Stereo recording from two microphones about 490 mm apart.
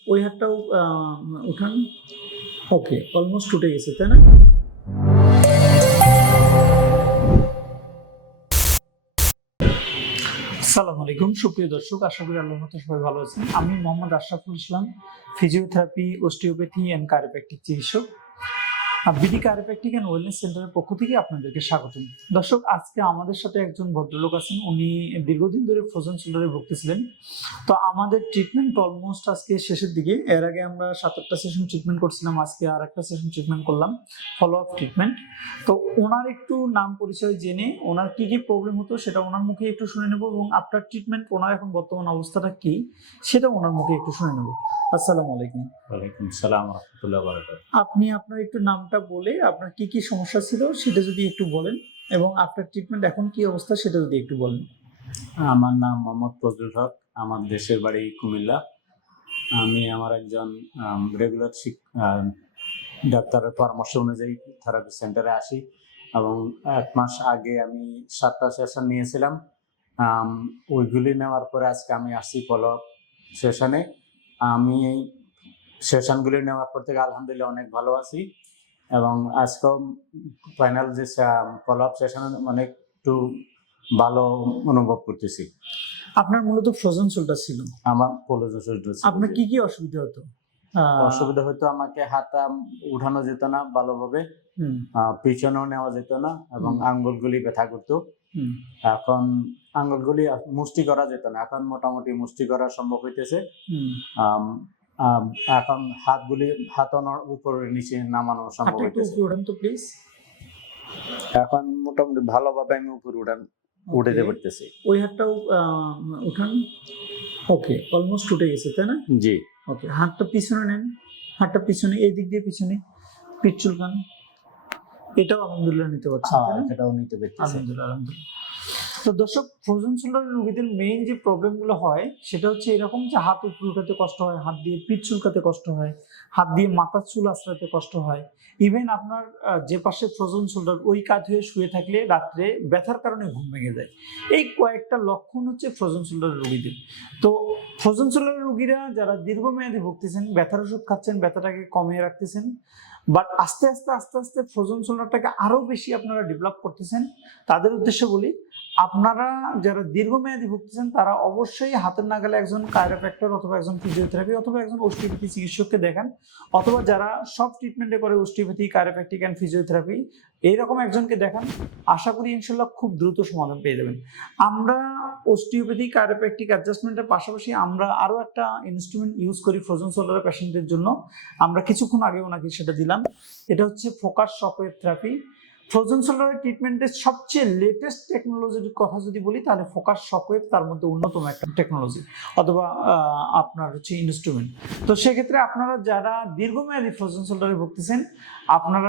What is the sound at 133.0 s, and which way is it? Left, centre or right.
Speech, right.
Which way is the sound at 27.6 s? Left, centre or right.
Right.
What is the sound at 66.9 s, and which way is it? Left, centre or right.
Speech, left.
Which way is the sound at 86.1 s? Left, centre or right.
Right.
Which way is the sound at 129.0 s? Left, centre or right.
Right.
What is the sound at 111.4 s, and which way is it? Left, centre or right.
Speech, left.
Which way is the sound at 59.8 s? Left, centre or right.
Left.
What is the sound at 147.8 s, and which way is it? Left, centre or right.
Speech, right.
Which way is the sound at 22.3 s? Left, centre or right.
Right.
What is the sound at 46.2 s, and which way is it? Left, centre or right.
Speech, left.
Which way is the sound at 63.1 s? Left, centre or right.
Left.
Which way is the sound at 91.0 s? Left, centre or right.
Left.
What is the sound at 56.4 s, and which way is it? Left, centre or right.
Speech, left.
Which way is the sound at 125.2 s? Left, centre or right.
Right.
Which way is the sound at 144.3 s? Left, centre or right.
Right.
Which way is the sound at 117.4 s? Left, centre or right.
Right.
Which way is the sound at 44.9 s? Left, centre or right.
Right.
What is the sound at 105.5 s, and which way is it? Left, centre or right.
Speech, left.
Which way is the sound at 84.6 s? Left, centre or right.
Left.